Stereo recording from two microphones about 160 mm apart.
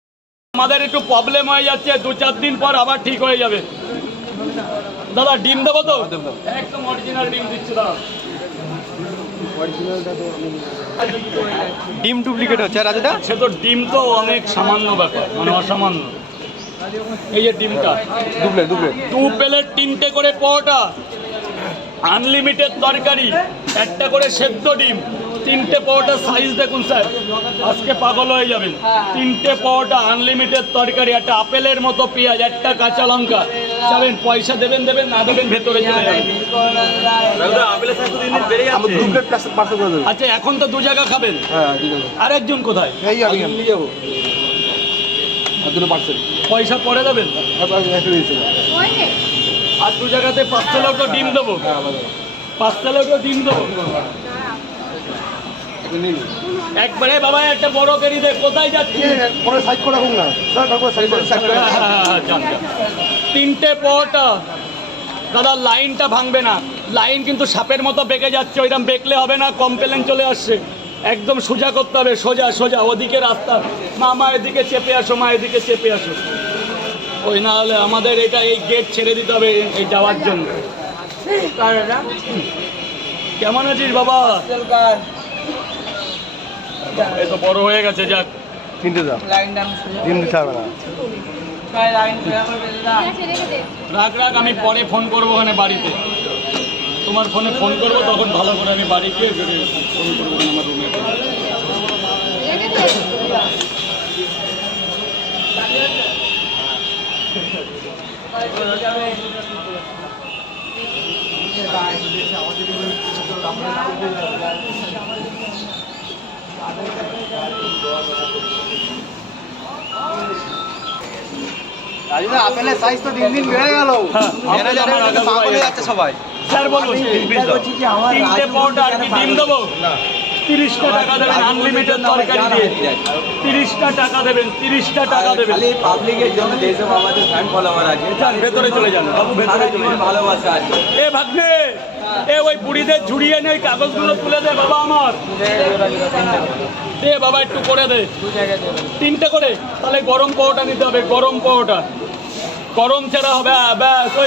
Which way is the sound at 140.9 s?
15° left (ahead or behind).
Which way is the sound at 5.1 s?
15° right (ahead or behind).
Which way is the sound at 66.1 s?
20° right (ahead or behind).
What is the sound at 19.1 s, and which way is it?
A man's voice, 30° right (ahead or behind).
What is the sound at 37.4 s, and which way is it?
Speech, 10° left (ahead or behind).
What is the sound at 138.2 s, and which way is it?
A man's voice, 30° left (ahead or behind).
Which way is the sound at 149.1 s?
20° right (ahead or behind).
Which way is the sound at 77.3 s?
30° right (ahead or behind).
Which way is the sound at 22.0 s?
20° right (ahead or behind).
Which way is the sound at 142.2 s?
10° left (ahead or behind).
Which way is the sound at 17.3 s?
25° right (ahead or behind).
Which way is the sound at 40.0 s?
20° right (ahead or behind).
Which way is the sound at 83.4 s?
15° right (ahead or behind).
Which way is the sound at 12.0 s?
5° right (ahead or behind).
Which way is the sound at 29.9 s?
20° right (ahead or behind).